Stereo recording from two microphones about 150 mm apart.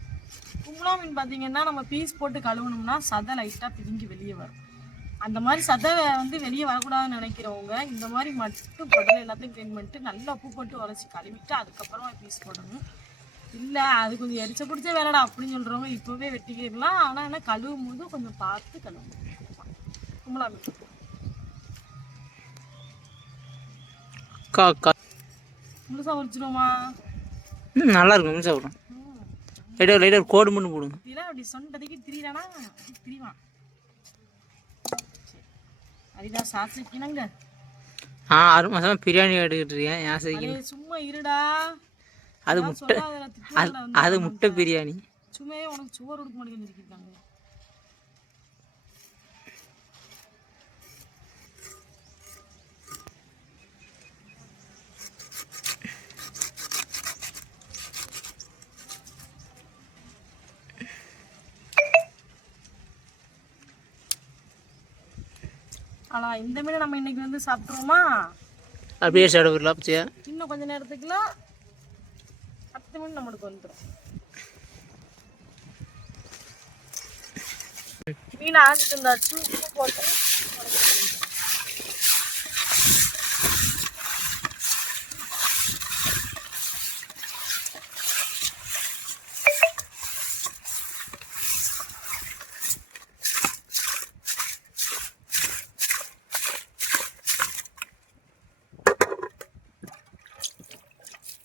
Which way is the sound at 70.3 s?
25° left (ahead or behind).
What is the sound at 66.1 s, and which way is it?
A woman's voice, 25° left (ahead or behind).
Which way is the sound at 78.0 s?
5° left (ahead or behind).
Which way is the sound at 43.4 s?
10° left (ahead or behind).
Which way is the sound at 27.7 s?
15° left (ahead or behind).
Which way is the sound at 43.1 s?
25° left (ahead or behind).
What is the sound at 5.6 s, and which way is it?
Speech, 30° left (ahead or behind).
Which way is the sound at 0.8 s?
25° left (ahead or behind).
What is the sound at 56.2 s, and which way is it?
Rub, 30° left (ahead or behind).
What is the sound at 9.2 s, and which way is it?
Speech, 25° left (ahead or behind).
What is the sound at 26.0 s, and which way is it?
A woman's voice, 30° left (ahead or behind).